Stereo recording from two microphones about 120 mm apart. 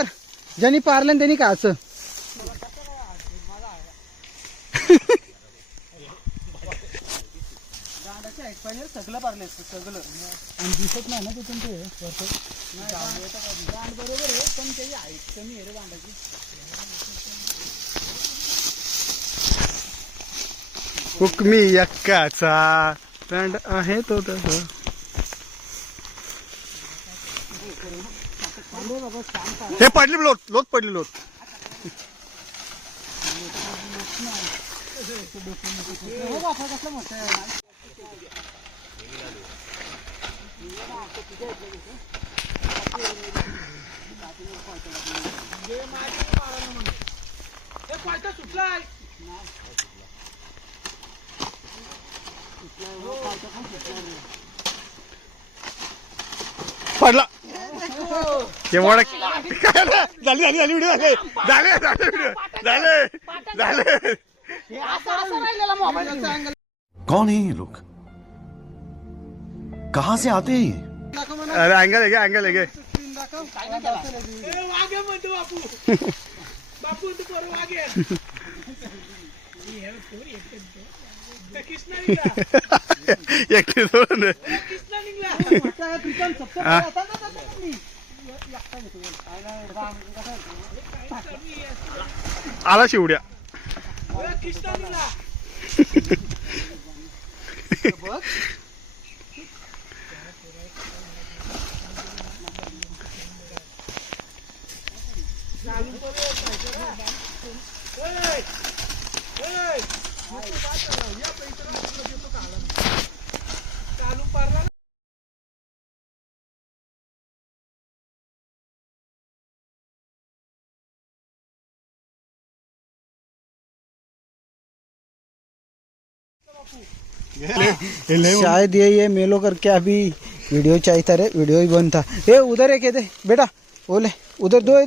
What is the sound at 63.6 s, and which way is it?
Speech, 25° right (ahead or behind).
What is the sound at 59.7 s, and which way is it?
Speech, 45° right (ahead or behind).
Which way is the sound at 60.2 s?
75° right (ahead or behind).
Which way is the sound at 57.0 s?
35° right (ahead or behind).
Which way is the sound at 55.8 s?
20° right (ahead or behind).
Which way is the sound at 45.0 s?
Centre (ahead or behind).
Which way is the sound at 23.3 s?
15° right (ahead or behind).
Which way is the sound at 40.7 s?
10° right (ahead or behind).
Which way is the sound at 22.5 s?
25° right (ahead or behind).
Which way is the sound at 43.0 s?
10° right (ahead or behind).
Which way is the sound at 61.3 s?
40° right (ahead or behind).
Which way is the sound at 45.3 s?
20° right (ahead or behind).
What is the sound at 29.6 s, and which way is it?
Speech, 20° right (ahead or behind).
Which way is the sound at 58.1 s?
15° right (ahead or behind).